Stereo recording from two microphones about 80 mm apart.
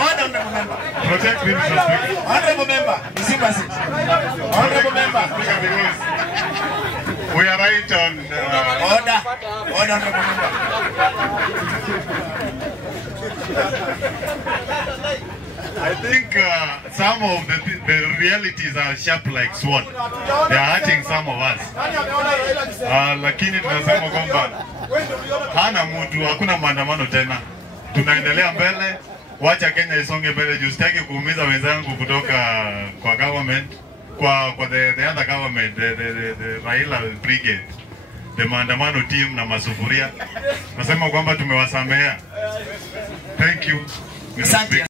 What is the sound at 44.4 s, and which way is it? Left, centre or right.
Speech, right.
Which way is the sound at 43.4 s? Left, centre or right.
Right.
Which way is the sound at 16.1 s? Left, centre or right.
Right.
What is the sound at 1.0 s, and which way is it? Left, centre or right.
Speech, centre.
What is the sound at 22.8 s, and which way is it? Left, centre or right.
Speech, centre.